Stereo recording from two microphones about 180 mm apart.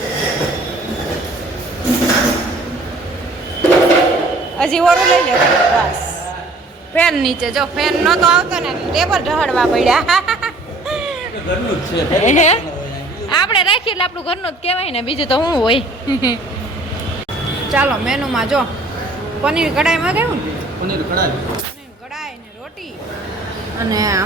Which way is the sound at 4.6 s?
5° left (ahead or behind).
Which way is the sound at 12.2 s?
40° left (ahead or behind).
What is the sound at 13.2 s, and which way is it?
A woman's voice, 25° left (ahead or behind).